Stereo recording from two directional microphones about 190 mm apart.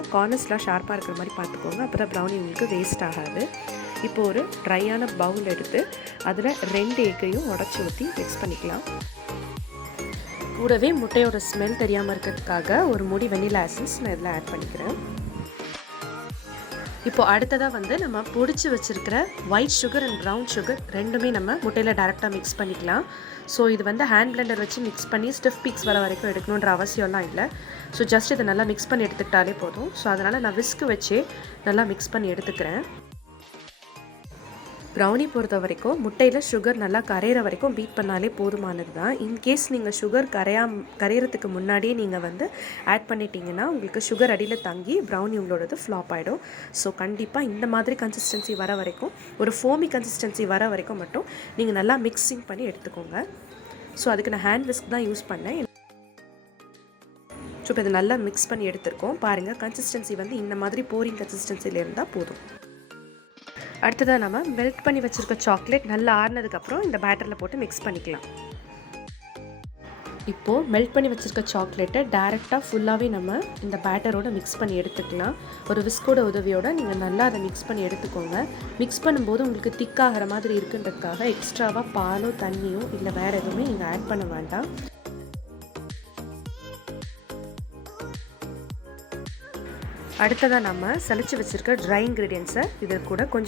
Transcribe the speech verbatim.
கார்னர்ஸ்லாம் ஷார்ப்பாக இருக்கிற மாதிரி பார்த்துக்கோங்க. அப்போ தான் ப்ரௌனி உங்களுக்கு வேஸ்ட் ஆகாது. இப்போ ஒரு ட்ரையான பவுல் எடுத்து அதில் ரெண்டு எக்கையும் உடச்சி ஊற்றி மிக்ஸ் பண்ணிக்கலாம். கூடவே முட்டையோட ஸ்மெல் தெரியாமல் இருக்கிறதுக்காக ஒரு மூடி வெனிலா எசன்ஸ் நான் இதில் ஆட் பண்ணிக்கிறேன். இப்போ அடுத்ததாக வந்து நம்ம பொடிச்சு வச்சுருக்கிற white sugar and brown sugar ரெண்டுமே நம்ம முட்டையில் டேரெக்டாக மிக்ஸ் பண்ணிக்கலாம். ஸோ இது வந்து ஹேண்ட் பிளெண்டர் வச்சு மிக்ஸ் பண்ணி ஸ்டிஃப் பீக்ஸ் வர வரைக்கும் எடுக்கணுன்ற அவசியம்லாம் இல்லை. ஸோ ஜஸ்ட் இதை நல்லா மிக்ஸ் பண்ணி எடுத்துக்கிட்டாலே போதும். ஸோ அதனால் நான் விஸ்க்கு வச்சே நல்லா மிக்ஸ் பண்ணி எடுத்துக்கிறேன். ப்ரௌனி பொறுத்த வரைக்கும் முட்டையில் சுகர் நல்லா கரையிற வரைக்கும் பீட் பண்ணாலே போதுமானது தான். இன்கேஸ் நீங்கள் சுகர் கரையா கரையிறதுக்கு முன்னாடியே நீங்கள் வந்து ஆட் பண்ணிட்டீங்கன்னா உங்களுக்கு சுகர் அடியில் தங்கி ப்ரௌனி உங்களோடது ஃப்ளாப் ஆகிடும். ஸோ கண்டிப்பாக இந்த மாதிரி கன்சிஸ்டன்சி வர வரைக்கும், ஒரு ஃபோமி கன்சிஸ்டன்சி வர வரைக்கும் மட்டும் நீங்கள் நல்லா மிக்சிங் பண்ணி எடுத்துக்கோங்க. ஸோ அதுக்கு நான் ஹேண்ட் விஸ்க் தான் யூஸ் பண்ணேன். ஸோ இப்போ இதை நல்லா மிக்ஸ் பண்ணி எடுத்துருக்கோம். பாருங்கள், கன்சிஸ்டன்சி வந்து இந்த மாதிரி போரிங் கன்சிஸ்டன்சியில் இருந்தால் போதும். அடுத்ததாக நம்ம மெல்ட் பண்ணி வச்சுருக்க சாக்லேட் நல்லா ஆறுனதுக்கப்புறம் இந்த பேட்டரில் போட்டு மிக்ஸ் பண்ணிக்கலாம். இப்போது மெல்ட் பண்ணி வச்சுருக்க சாக்லேட்டை டேரெக்டாக ஃபுல்லாகவே நம்ம இந்த பேட்டரோடு மிக்ஸ் பண்ணி எடுத்துக்கலாம். ஒரு விஸ்கோட உதவியோடு நீங்கள் நல்லா அதை மிக்ஸ் பண்ணி எடுத்துக்கோங்க. மிக்ஸ் பண்ணும்போது உங்களுக்கு திக்காகிற மாதிரி இருக்குன்றதுக்காக எக்ஸ்ட்ராவாக பாலோ தண்ணியோ இல்லை வேறு எதுவுமே நீங்கள் ஆட் பண்ண வேண்டாம். அடுத்ததாக நம்ம சலிச்சு வச்சுருக்க ட்ரை இன்க்ரீடியன்ஸை இது கூட கொஞ்சம்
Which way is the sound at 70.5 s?
30° left (ahead or behind).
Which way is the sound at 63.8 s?
30° left (ahead or behind).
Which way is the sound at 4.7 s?
40° left (ahead or behind).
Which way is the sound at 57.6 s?
25° left (ahead or behind).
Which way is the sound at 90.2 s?
30° left (ahead or behind).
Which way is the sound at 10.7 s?
25° left (ahead or behind).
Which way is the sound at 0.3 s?
45° left (ahead or behind).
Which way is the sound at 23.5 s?
20° left (ahead or behind).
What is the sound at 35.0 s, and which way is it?
A woman's voice, 20° left (ahead or behind).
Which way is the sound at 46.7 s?
15° left (ahead or behind).